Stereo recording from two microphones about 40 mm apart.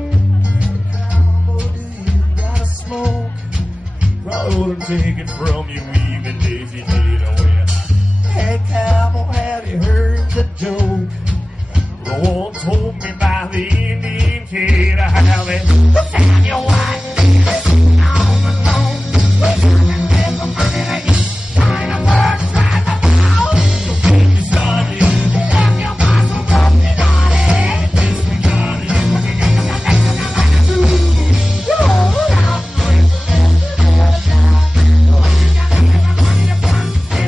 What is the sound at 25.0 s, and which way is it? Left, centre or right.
Music, right.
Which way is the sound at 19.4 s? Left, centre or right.
Centre.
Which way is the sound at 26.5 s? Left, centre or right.
Centre.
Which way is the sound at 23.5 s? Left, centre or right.
Centre.